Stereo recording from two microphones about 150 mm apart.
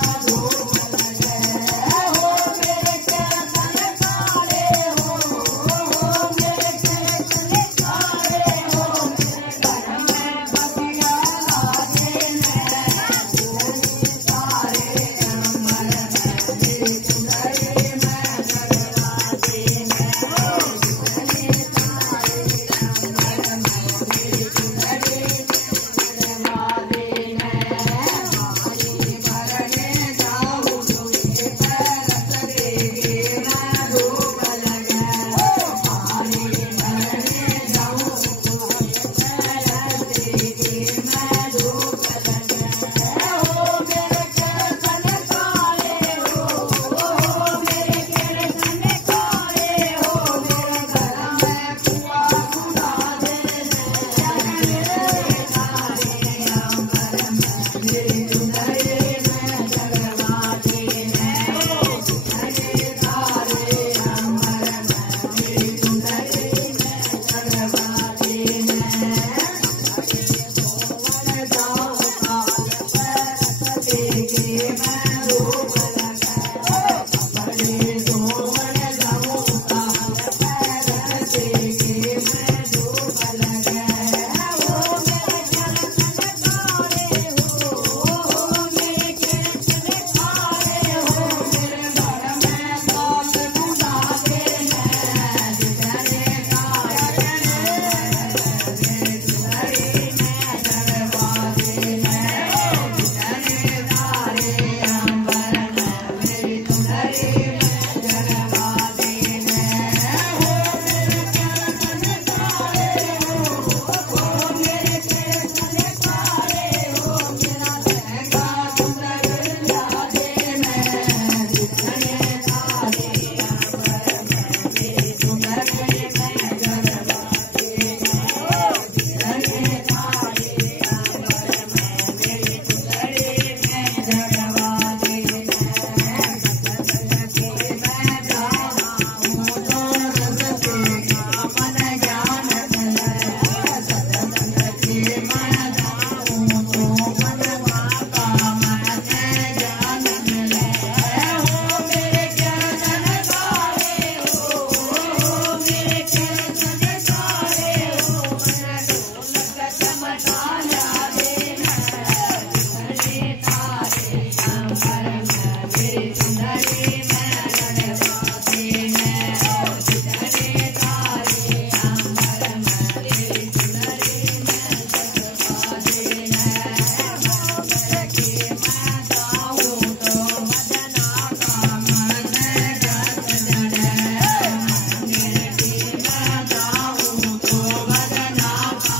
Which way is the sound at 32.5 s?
35° left (ahead or behind).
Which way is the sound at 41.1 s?
35° left (ahead or behind).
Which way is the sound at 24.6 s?
35° left (ahead or behind).